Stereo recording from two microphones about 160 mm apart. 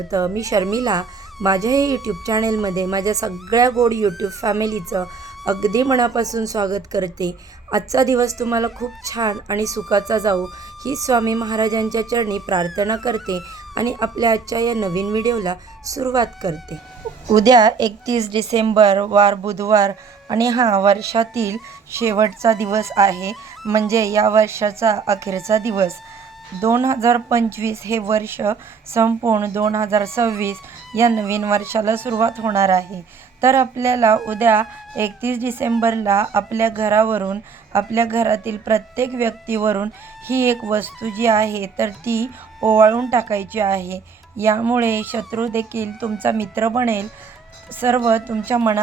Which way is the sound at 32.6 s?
20° right (ahead or behind).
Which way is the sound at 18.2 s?
35° right (ahead or behind).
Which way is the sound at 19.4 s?
20° right (ahead or behind).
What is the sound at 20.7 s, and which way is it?
Speech, 40° right (ahead or behind).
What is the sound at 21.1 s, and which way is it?
Speech, 20° right (ahead or behind).